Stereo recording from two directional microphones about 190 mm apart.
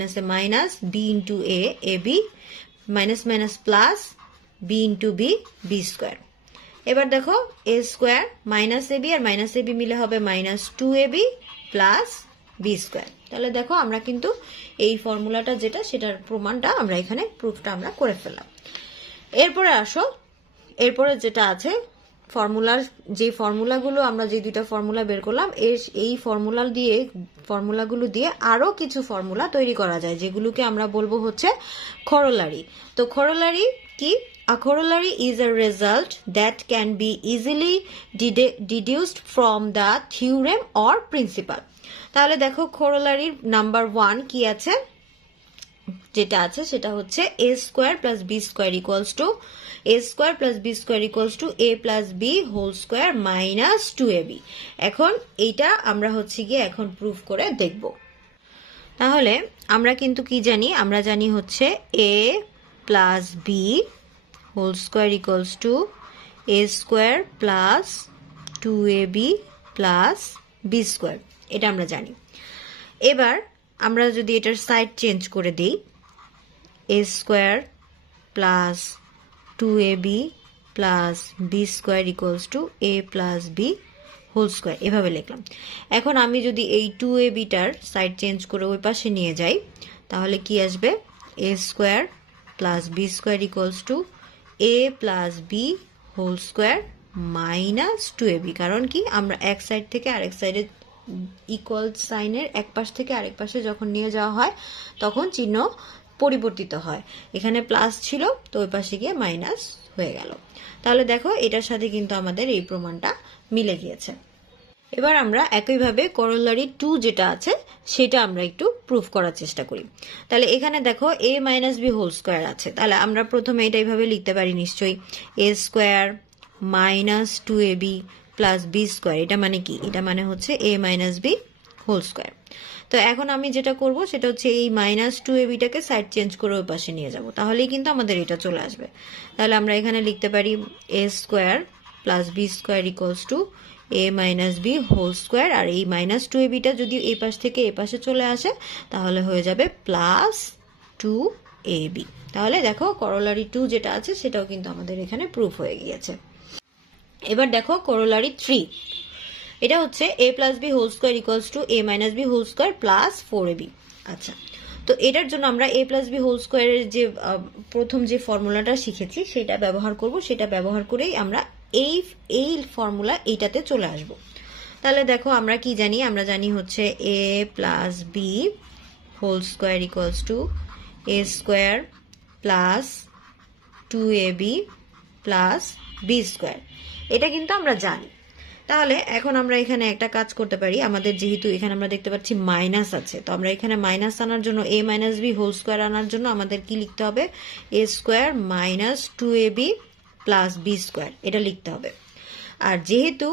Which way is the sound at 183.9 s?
45° right (ahead or behind).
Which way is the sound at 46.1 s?
30° right (ahead or behind).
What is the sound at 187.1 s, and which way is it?
A woman's voice, 10° right (ahead or behind).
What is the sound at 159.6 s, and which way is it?
Speech, 35° right (ahead or behind).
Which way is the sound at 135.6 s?
35° right (ahead or behind).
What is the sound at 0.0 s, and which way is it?
Speech, 45° right (ahead or behind).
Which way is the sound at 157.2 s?
30° right (ahead or behind).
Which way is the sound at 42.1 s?
35° right (ahead or behind).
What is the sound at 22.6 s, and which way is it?
Speech, 15° right (ahead or behind).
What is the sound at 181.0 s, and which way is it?
Speech, 45° right (ahead or behind).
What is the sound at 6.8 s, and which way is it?
Speech, 45° right (ahead or behind).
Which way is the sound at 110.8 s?
40° right (ahead or behind).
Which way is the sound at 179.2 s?
45° right (ahead or behind).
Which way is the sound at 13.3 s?
30° right (ahead or behind).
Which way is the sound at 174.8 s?
45° right (ahead or behind).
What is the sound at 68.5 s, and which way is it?
A woman's voice, 55° right (ahead or behind).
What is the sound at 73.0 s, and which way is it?
Speech, 50° right (ahead or behind).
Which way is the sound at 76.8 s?
50° right (ahead or behind).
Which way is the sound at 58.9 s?
50° right (ahead or behind).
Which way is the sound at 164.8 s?
40° right (ahead or behind).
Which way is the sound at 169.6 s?
40° right (ahead or behind).